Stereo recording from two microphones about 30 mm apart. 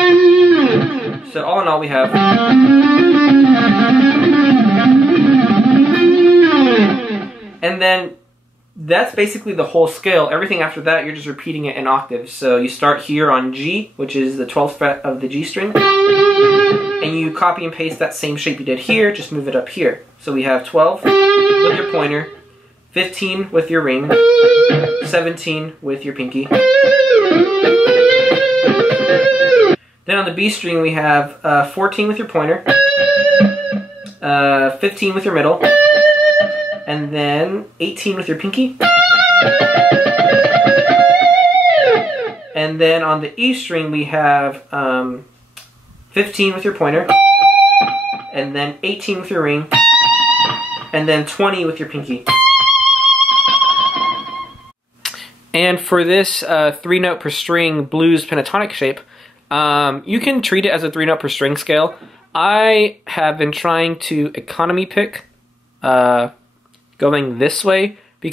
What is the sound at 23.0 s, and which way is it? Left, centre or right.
Speech, centre.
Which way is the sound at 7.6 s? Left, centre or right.
Centre.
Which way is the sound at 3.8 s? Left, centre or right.
Right.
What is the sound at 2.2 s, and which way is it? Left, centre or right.
Music, right.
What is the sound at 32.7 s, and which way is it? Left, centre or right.
Music, right.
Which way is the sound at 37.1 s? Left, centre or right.
Centre.